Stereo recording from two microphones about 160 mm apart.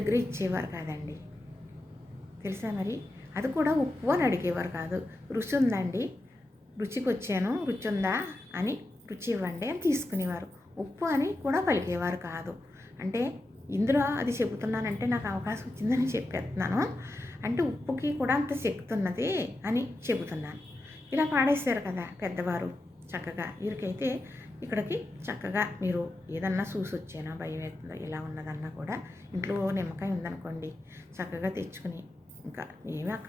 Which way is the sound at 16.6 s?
15° right (ahead or behind).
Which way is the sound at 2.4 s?
15° right (ahead or behind).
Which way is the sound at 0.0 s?
15° right (ahead or behind).